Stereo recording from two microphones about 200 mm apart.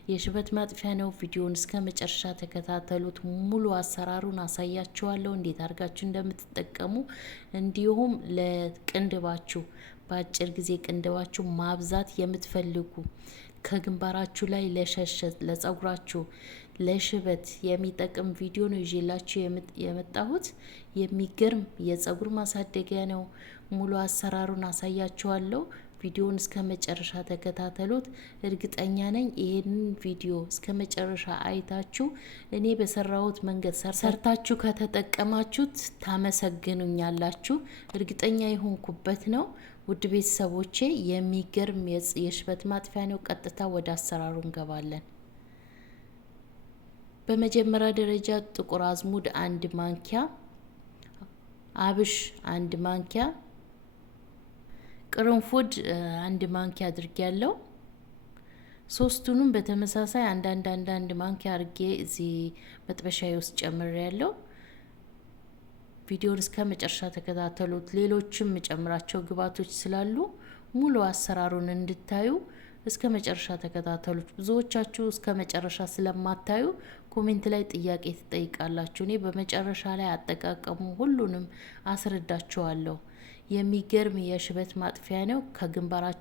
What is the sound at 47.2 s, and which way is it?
A woman's voice, 50° left (ahead or behind).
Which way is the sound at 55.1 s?
55° left (ahead or behind).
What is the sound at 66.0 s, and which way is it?
A woman's voice, 55° left (ahead or behind).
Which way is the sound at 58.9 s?
55° left (ahead or behind).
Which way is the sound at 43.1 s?
50° left (ahead or behind).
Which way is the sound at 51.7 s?
50° left (ahead or behind).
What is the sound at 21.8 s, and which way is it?
A woman's voice, 55° left (ahead or behind).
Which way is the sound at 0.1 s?
60° left (ahead or behind).